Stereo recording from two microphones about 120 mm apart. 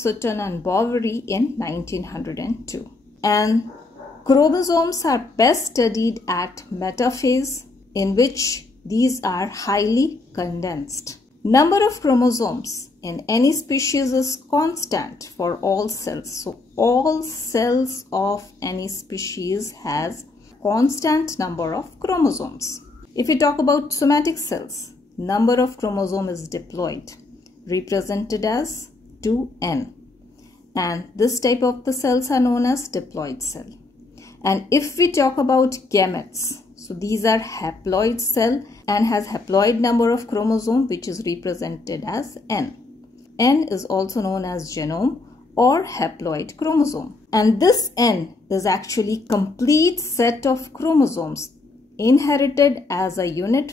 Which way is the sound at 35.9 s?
25° left (ahead or behind).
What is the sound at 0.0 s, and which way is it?
A woman's voice, 20° left (ahead or behind).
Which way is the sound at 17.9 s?
25° left (ahead or behind).